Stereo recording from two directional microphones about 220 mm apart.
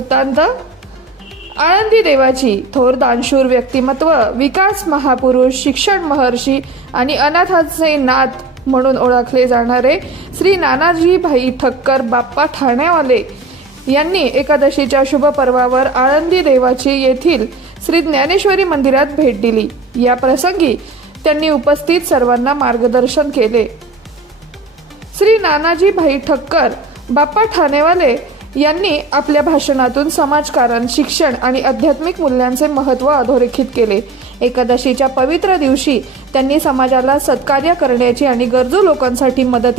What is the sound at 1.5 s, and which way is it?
A woman's voice, 30° right (ahead or behind).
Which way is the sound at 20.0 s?
30° right (ahead or behind).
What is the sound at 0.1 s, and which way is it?
A woman's voice, 30° right (ahead or behind).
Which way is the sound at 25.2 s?
25° right (ahead or behind).